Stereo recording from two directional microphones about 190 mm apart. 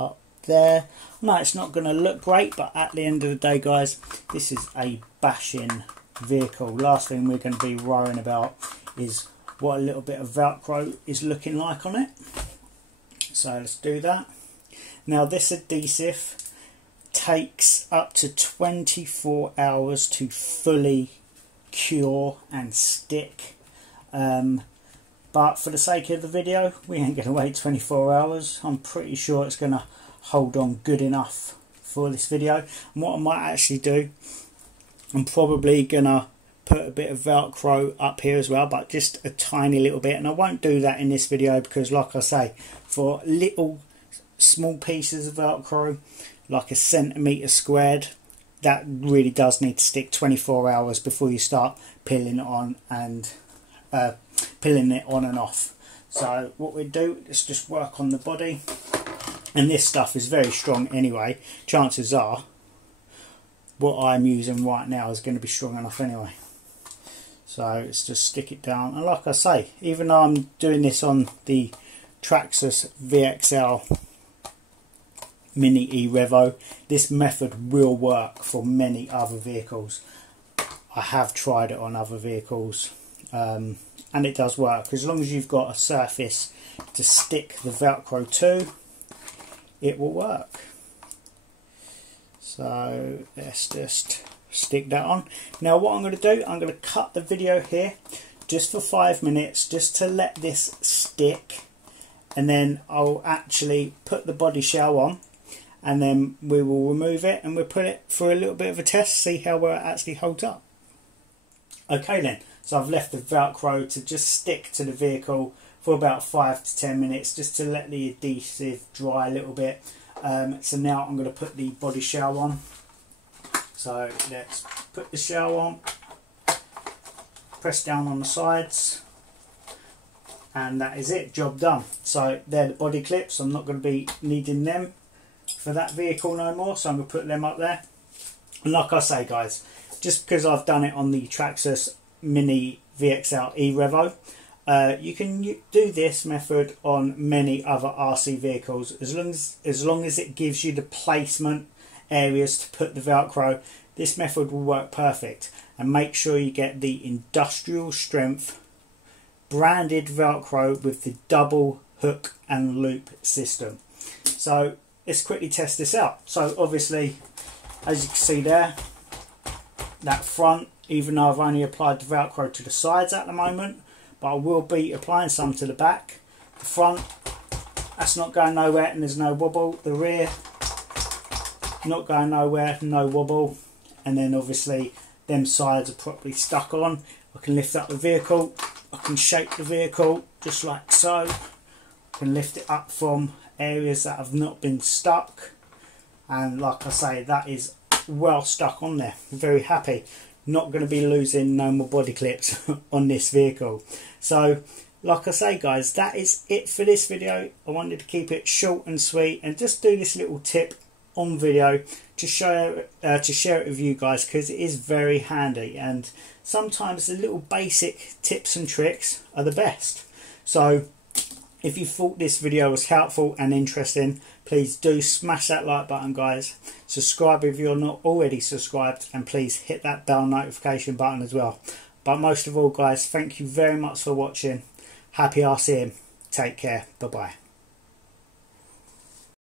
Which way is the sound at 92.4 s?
45° right (ahead or behind).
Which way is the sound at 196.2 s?
25° right (ahead or behind).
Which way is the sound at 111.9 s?
40° right (ahead or behind).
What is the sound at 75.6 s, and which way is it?
Speech, 45° right (ahead or behind).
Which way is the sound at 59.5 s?
45° right (ahead or behind).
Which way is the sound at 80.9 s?
40° right (ahead or behind).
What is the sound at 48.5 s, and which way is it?
Speech, 45° right (ahead or behind).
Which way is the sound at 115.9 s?
30° right (ahead or behind).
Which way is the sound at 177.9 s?
25° right (ahead or behind).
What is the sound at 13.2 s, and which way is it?
Speech, 45° right (ahead or behind).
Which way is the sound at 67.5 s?
40° right (ahead or behind).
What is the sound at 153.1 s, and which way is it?
Speech, 30° right (ahead or behind).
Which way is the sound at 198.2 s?
40° right (ahead or behind).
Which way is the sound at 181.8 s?
35° right (ahead or behind).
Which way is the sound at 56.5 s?
35° right (ahead or behind).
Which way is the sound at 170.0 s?
25° right (ahead or behind).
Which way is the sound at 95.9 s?
40° right (ahead or behind).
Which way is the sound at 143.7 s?
40° right (ahead or behind).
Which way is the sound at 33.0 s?
40° right (ahead or behind).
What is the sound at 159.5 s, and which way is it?
Speech, 40° right (ahead or behind).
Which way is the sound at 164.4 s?
40° right (ahead or behind).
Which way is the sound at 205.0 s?
50° right (ahead or behind).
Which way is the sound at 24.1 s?
35° right (ahead or behind).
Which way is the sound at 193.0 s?
30° right (ahead or behind).